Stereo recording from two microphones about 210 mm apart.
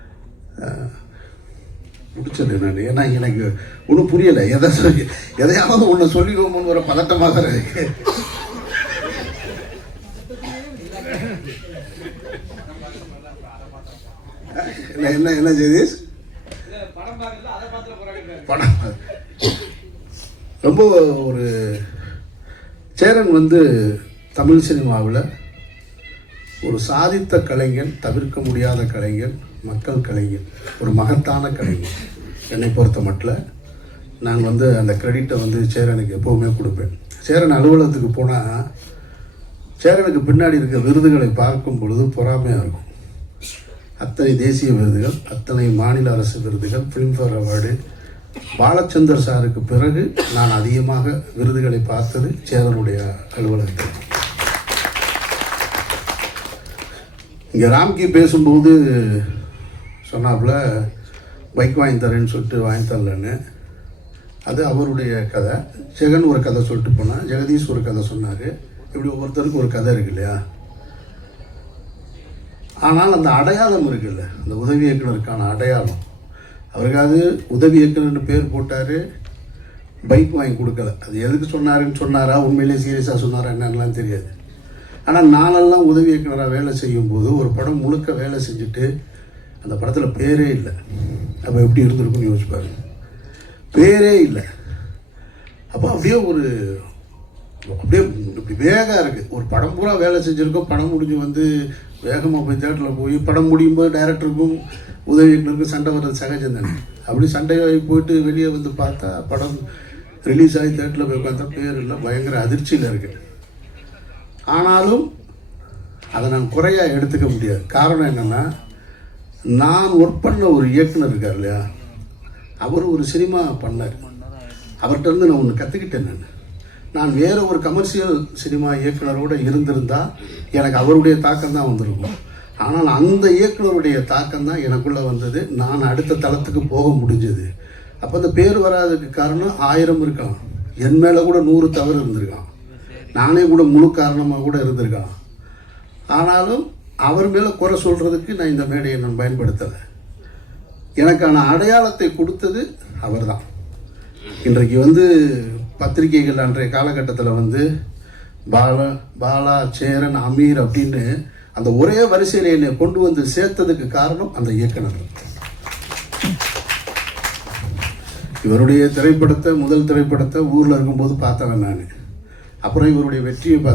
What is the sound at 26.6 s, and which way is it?
A man's voice, 50° right (ahead or behind).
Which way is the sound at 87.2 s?
50° right (ahead or behind).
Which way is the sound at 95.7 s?
50° right (ahead or behind).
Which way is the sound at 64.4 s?
50° right (ahead or behind).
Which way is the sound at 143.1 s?
55° right (ahead or behind).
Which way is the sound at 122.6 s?
50° right (ahead or behind).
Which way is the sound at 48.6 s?
50° right (ahead or behind).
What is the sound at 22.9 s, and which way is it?
A man's voice, 50° right (ahead or behind).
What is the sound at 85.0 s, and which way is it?
A man's voice, 50° right (ahead or behind).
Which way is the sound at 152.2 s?
50° right (ahead or behind).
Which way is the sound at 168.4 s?
50° right (ahead or behind).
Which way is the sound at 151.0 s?
50° right (ahead or behind).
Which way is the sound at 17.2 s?
55° right (ahead or behind).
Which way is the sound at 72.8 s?
55° right (ahead or behind).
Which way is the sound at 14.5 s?
50° right (ahead or behind).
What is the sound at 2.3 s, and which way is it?
A man's voice, 50° right (ahead or behind).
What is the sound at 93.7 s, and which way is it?
A man's voice, 55° right (ahead or behind).